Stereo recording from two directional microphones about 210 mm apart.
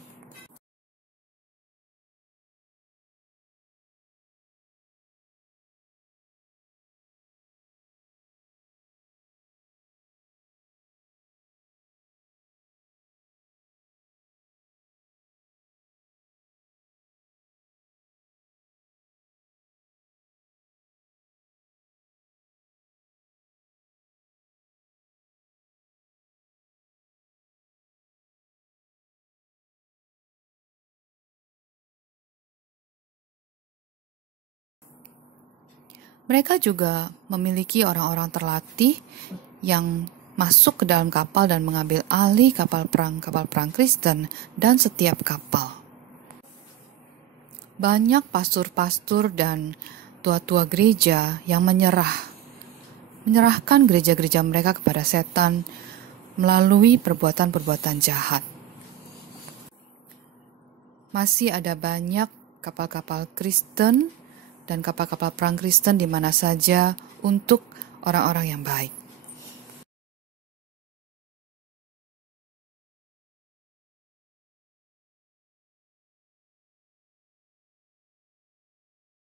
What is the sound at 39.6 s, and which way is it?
A woman's voice, 50° right (ahead or behind).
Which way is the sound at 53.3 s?
50° right (ahead or behind).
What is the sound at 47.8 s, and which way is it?
A woman's voice, 45° right (ahead or behind).